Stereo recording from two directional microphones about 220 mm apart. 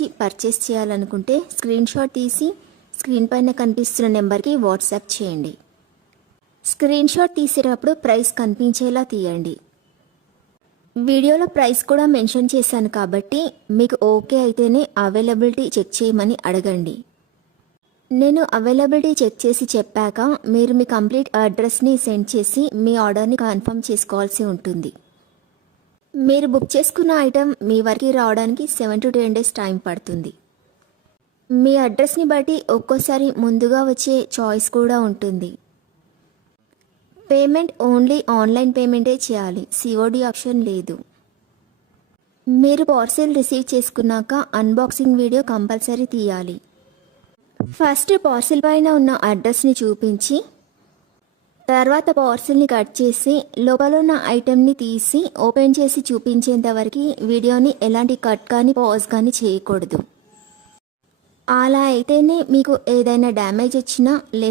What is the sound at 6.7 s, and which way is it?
A woman's voice, 50° right (ahead or behind).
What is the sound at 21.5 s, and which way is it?
A woman's voice, 50° right (ahead or behind).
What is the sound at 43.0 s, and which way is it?
A woman's voice, 50° right (ahead or behind).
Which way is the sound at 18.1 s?
50° right (ahead or behind).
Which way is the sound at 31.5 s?
50° right (ahead or behind).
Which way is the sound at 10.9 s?
55° right (ahead or behind).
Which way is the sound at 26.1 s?
50° right (ahead or behind).